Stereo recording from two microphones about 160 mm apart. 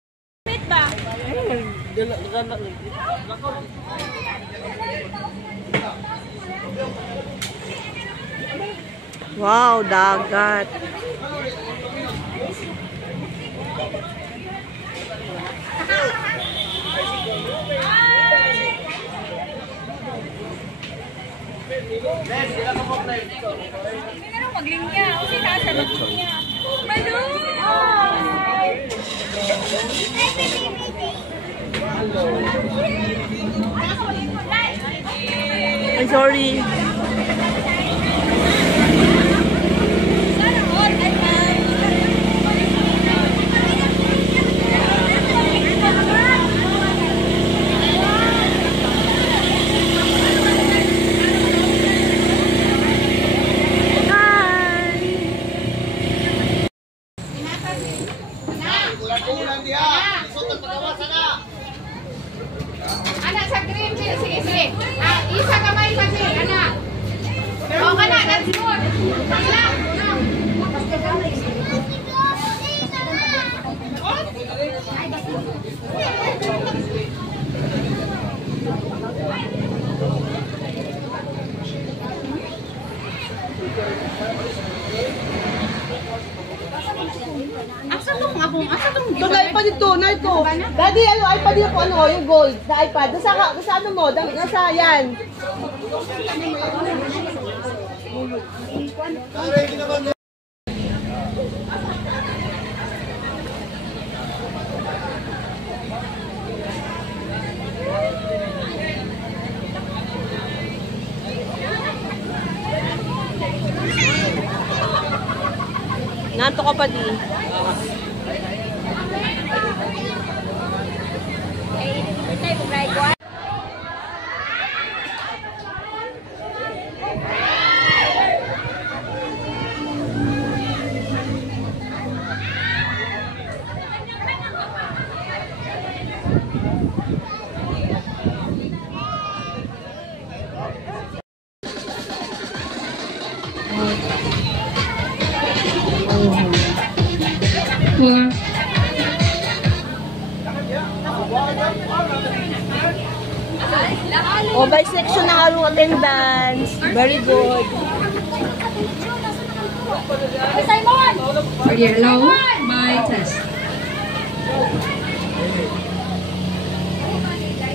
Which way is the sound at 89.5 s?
30° left (ahead or behind).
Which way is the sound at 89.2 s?
30° left (ahead or behind).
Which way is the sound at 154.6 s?
20° left (ahead or behind).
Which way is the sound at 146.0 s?
45° right (ahead or behind).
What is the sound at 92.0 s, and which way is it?
A woman's voice, 25° left (ahead or behind).